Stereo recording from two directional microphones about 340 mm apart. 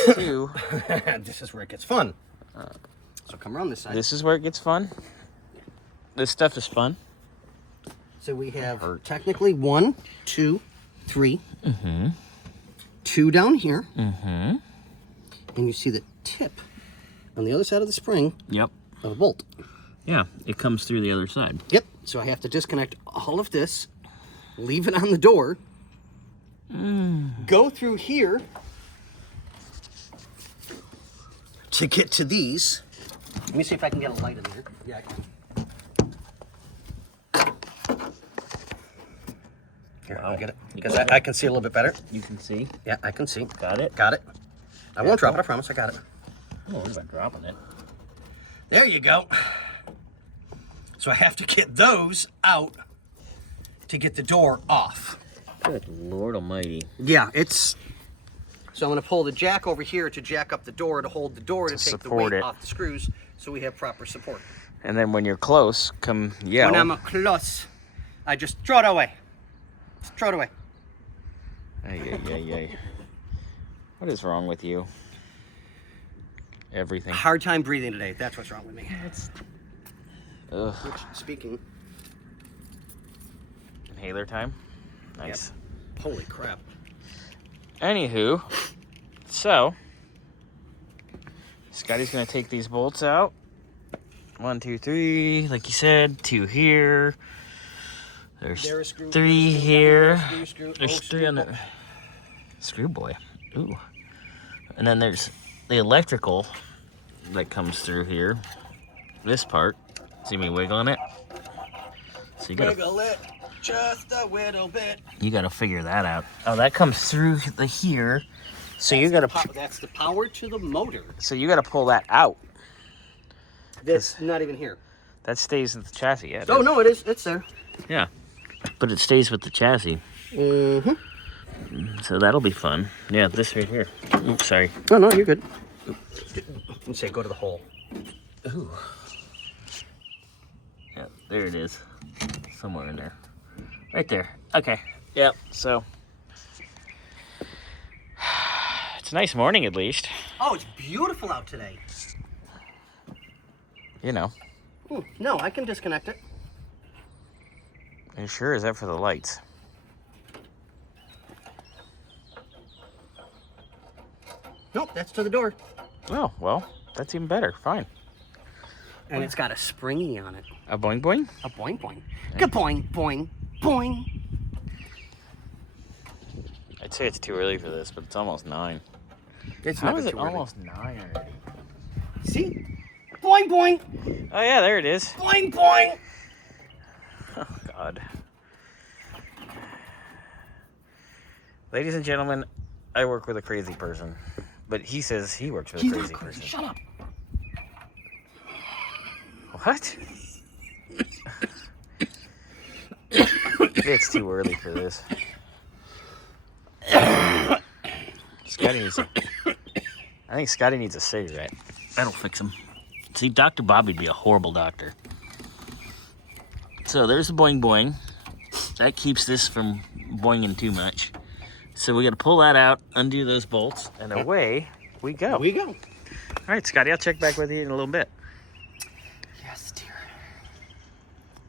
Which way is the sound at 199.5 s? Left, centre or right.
Centre.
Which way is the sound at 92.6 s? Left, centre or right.
Centre.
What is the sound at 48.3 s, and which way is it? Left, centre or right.
Speech, centre.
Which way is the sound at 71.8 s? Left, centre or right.
Centre.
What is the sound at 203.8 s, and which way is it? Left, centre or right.
Speech, centre.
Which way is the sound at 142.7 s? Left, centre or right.
Centre.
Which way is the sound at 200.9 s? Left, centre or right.
Centre.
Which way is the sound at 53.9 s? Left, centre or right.
Centre.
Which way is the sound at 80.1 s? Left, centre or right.
Centre.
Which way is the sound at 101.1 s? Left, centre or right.
Left.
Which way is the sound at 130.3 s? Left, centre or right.
Right.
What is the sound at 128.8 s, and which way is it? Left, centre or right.
Speech, centre.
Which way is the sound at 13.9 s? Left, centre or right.
Centre.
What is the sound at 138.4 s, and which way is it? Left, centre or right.
Speech, centre.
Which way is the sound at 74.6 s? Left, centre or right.
Left.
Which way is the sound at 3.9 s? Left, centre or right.
Centre.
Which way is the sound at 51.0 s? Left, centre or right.
Centre.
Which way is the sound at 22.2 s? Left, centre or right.
Centre.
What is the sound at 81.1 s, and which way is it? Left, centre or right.
Speech, centre.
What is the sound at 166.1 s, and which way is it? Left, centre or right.
Speech, centre.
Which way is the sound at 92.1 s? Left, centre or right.
Centre.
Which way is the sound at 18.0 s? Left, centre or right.
Centre.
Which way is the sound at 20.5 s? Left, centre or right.
Left.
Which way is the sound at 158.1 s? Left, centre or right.
Centre.